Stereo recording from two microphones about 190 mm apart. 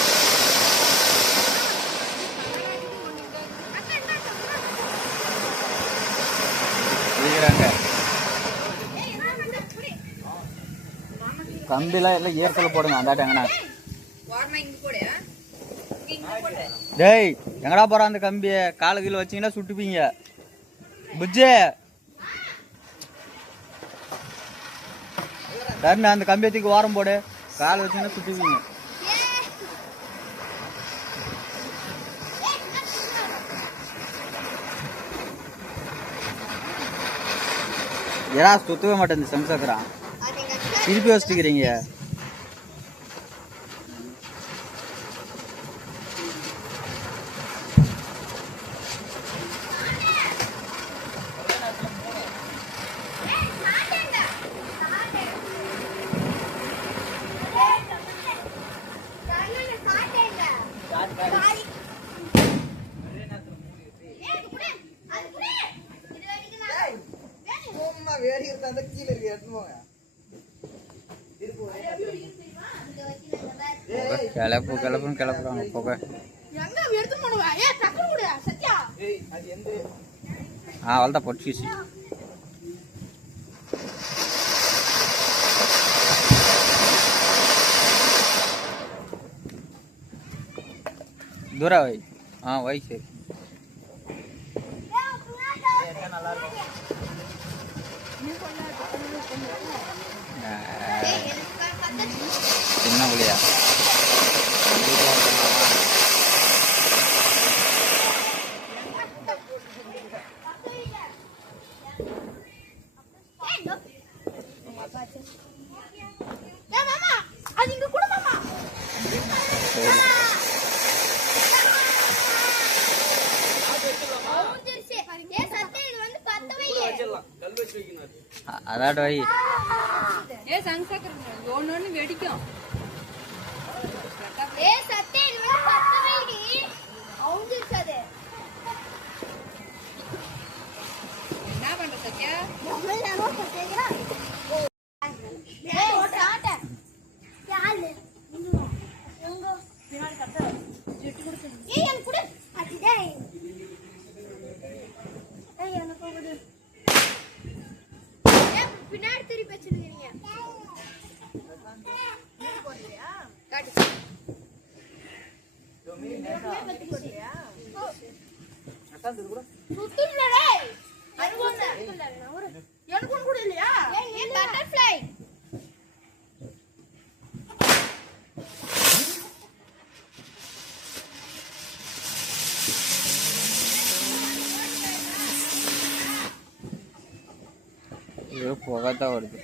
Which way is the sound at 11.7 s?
15° right (ahead or behind).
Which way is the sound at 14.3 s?
50° right (ahead or behind).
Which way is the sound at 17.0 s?
5° left (ahead or behind).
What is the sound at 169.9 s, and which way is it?
A child's voice, 30° left (ahead or behind).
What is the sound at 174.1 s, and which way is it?
A child's voice, 45° left (ahead or behind).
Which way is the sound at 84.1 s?
Centre (ahead or behind).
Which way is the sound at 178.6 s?
Centre (ahead or behind).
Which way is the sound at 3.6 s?
5° left (ahead or behind).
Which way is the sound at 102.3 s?
5° left (ahead or behind).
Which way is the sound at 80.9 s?
5° right (ahead or behind).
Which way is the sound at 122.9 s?
35° right (ahead or behind).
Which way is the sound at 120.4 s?
35° right (ahead or behind).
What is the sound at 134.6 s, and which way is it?
Children playing, 50° left (ahead or behind).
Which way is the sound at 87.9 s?
20° right (ahead or behind).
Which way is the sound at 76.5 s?
60° left (ahead or behind).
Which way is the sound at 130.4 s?
55° right (ahead or behind).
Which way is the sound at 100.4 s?
5° left (ahead or behind).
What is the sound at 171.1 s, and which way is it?
A woman's voice, 55° left (ahead or behind).